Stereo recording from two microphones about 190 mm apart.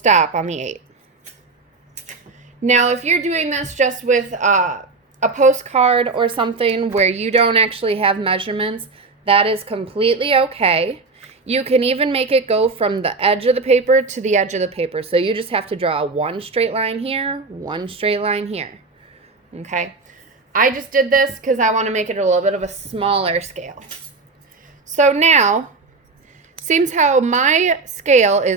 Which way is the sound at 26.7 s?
40° right (ahead or behind).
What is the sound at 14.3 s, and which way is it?
Speech, 40° right (ahead or behind).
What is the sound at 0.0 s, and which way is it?
A woman's voice, 40° right (ahead or behind).